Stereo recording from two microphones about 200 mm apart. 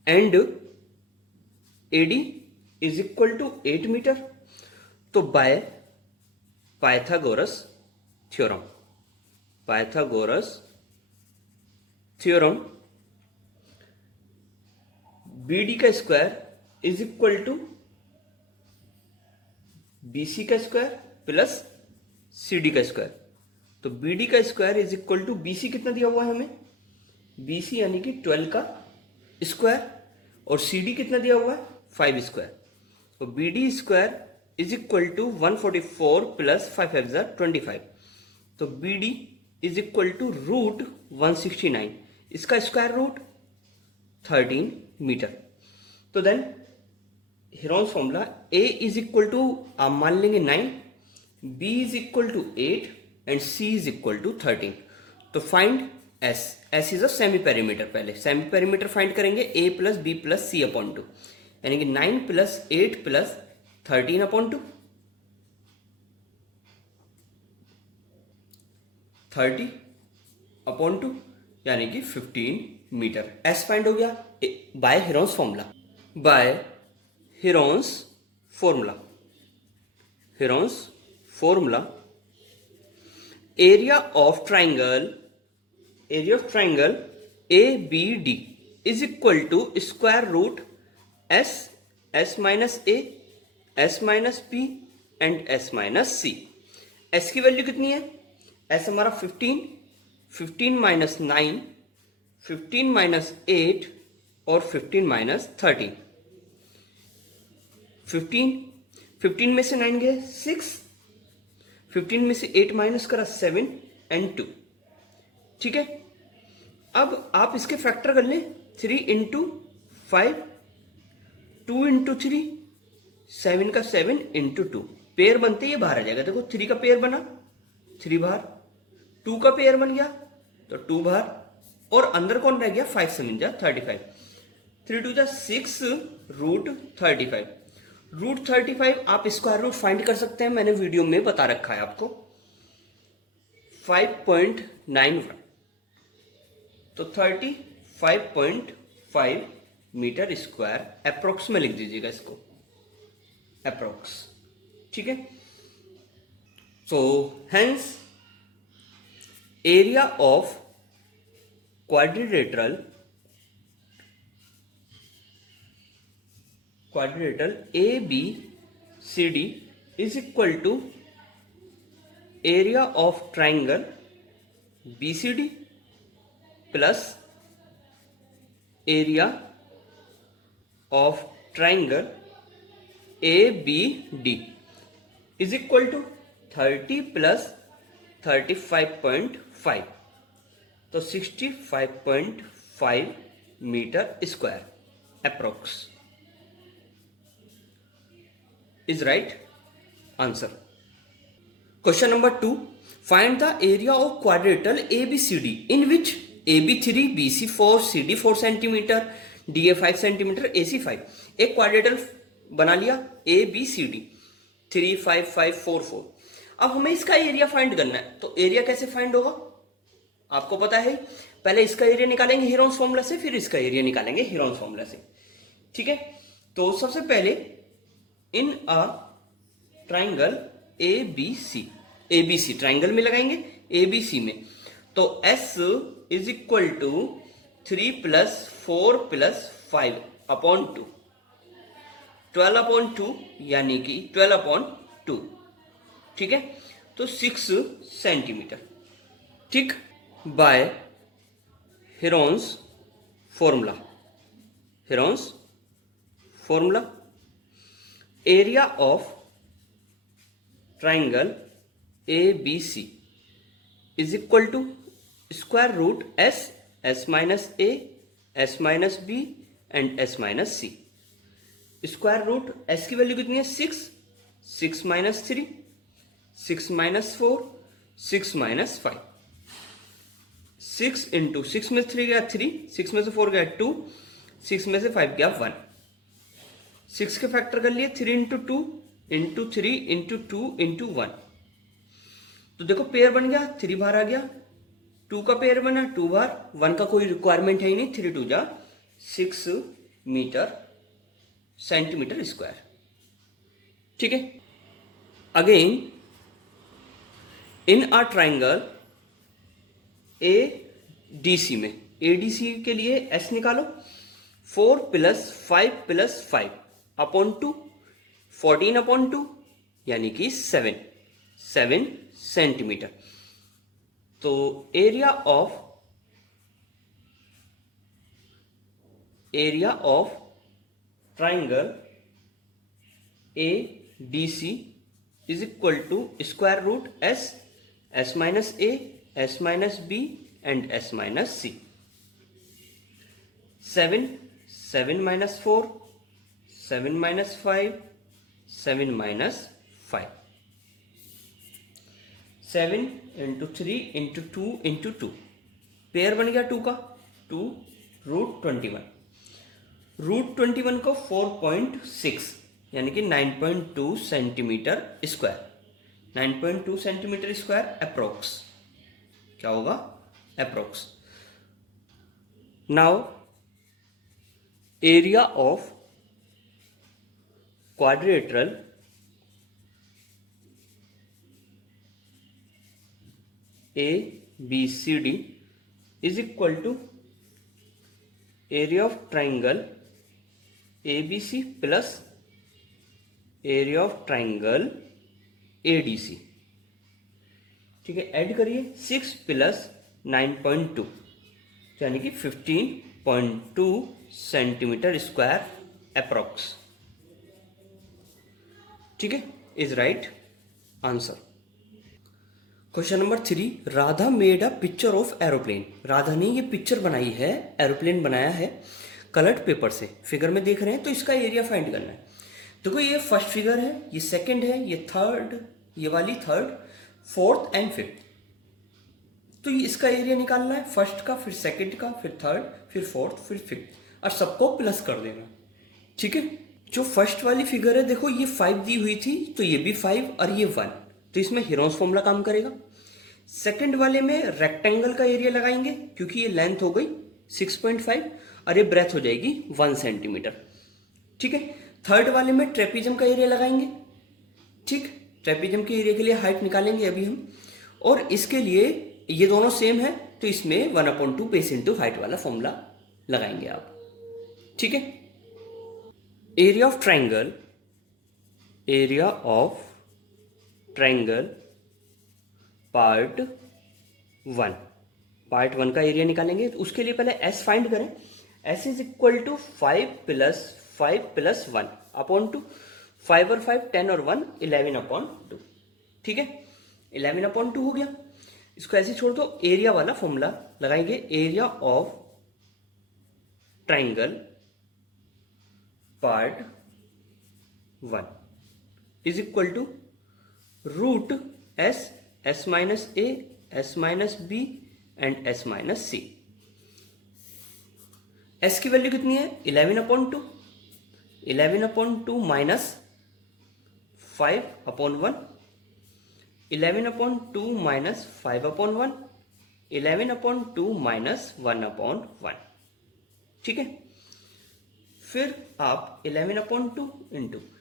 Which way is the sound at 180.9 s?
55° left (ahead or behind).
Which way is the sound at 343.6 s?
50° left (ahead or behind).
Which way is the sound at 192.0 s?
50° left (ahead or behind).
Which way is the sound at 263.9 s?
55° left (ahead or behind).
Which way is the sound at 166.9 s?
50° left (ahead or behind).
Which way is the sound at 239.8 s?
60° left (ahead or behind).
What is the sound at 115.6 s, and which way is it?
A woman's voice, 60° left (ahead or behind).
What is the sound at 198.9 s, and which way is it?
Speech, 55° left (ahead or behind).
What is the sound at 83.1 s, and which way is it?
Speech, 55° left (ahead or behind).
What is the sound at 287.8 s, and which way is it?
A man's voice, 55° left (ahead or behind).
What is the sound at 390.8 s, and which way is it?
Speech, 45° left (ahead or behind).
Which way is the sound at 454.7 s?
55° left (ahead or behind).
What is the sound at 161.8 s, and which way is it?
A man's voice, 50° left (ahead or behind).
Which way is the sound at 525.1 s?
55° left (ahead or behind).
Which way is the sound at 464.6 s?
50° left (ahead or behind).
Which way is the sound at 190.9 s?
50° left (ahead or behind).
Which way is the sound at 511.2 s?
55° left (ahead or behind).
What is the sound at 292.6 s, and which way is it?
A man's voice, 60° left (ahead or behind).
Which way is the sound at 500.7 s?
55° left (ahead or behind).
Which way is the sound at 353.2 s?
45° left (ahead or behind).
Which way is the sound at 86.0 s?
45° left (ahead or behind).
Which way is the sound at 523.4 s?
55° left (ahead or behind).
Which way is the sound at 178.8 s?
55° left (ahead or behind).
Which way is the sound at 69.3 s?
60° left (ahead or behind).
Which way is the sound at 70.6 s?
60° left (ahead or behind).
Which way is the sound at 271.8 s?
50° left (ahead or behind).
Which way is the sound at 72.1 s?
60° left (ahead or behind).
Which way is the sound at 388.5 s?
45° left (ahead or behind).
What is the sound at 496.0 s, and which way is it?
Speech, 50° left (ahead or behind).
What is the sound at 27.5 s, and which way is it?
Speech, 45° left (ahead or behind).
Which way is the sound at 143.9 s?
60° left (ahead or behind).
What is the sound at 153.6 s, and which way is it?
A man's voice, 50° left (ahead or behind).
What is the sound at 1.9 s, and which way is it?
Speech, 55° left (ahead or behind).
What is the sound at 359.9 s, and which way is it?
Speech, 55° left (ahead or behind).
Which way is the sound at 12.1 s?
55° left (ahead or behind).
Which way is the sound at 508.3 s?
55° left (ahead or behind).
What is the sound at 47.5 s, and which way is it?
Speech, 45° left (ahead or behind).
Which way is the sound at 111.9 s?
60° left (ahead or behind).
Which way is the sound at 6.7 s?
55° left (ahead or behind).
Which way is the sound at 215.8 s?
55° left (ahead or behind).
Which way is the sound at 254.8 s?
55° left (ahead or behind).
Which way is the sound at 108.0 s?
55° left (ahead or behind).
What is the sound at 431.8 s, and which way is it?
A woman's voice, 55° left (ahead or behind).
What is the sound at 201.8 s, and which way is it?
Speech, 55° left (ahead or behind).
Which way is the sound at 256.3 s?
55° left (ahead or behind).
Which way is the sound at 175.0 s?
50° left (ahead or behind).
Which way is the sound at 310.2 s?
50° left (ahead or behind).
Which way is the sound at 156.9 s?
50° left (ahead or behind).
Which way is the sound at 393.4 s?
50° left (ahead or behind).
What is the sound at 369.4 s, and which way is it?
Speech, 60° left (ahead or behind).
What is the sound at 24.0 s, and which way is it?
Speech, 55° left (ahead or behind).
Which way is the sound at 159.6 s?
50° left (ahead or behind).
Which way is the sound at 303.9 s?
50° left (ahead or behind).